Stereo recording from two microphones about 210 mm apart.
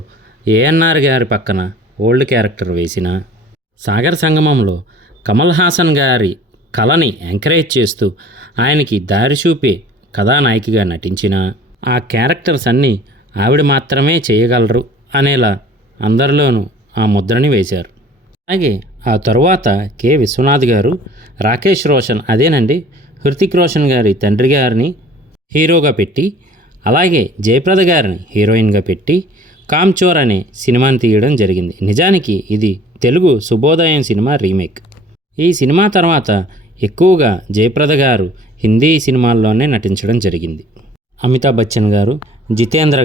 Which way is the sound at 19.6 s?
35° right (ahead or behind).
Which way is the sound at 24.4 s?
40° right (ahead or behind).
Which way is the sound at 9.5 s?
50° right (ahead or behind).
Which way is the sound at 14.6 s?
60° right (ahead or behind).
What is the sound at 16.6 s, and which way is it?
Speech, 55° right (ahead or behind).